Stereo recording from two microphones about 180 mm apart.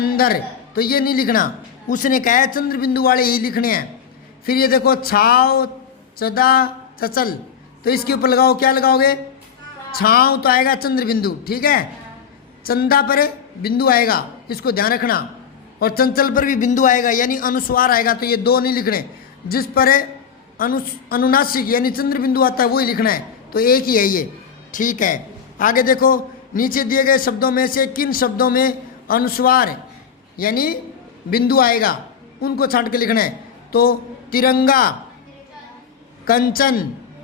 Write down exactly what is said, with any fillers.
अंदर, तो ये नहीं लिखना, उसने कहा है चंद्र बिंदु वाले यही लिखने हैं। फिर ये देखो छाव चदा चचल, तो इसके ऊपर लगाओ, क्या लगाओगे, छाव तो आएगा चंद्र बिंदु, ठीक है, चंदा पर बिंदु आएगा, इसको ध्यान रखना, और चंचल पर भी बिंदु आएगा यानी अनुस्वार आएगा, तो ये दो नहीं लिखने, जिस पर अनु अनुनासिक यानी चंद्र बिंदु आता है वही लिखना है, तो एक ही है ये, ठीक है। आगे देखो, नीचे दिए गए शब्दों में से किन शब्दों में अनुस्वार यानी बिंदु आएगा उनको छांट के लिखना है, तो तिरंगा, कंचन,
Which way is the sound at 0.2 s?
55° left (ahead or behind).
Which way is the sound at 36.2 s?
55° left (ahead or behind).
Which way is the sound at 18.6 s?
55° left (ahead or behind).